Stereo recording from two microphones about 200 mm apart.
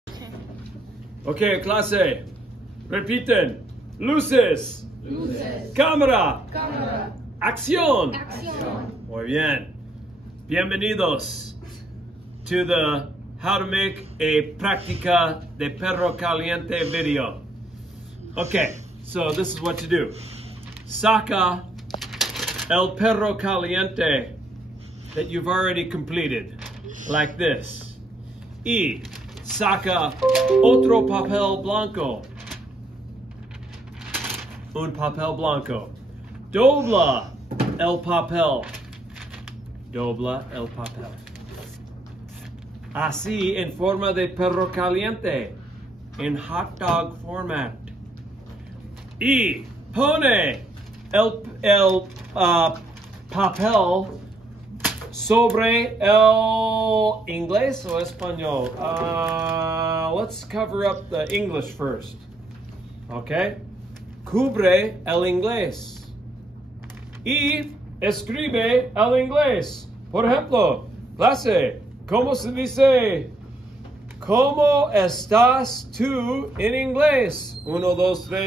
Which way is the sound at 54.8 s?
5° right (ahead or behind).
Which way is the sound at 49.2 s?
10° right (ahead or behind).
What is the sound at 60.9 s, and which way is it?
Speech, 10° right (ahead or behind).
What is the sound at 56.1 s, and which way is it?
Speech, centre (ahead or behind).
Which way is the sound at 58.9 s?
10° right (ahead or behind).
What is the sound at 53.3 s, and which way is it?
Speech, centre (ahead or behind).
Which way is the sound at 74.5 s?
10° right (ahead or behind).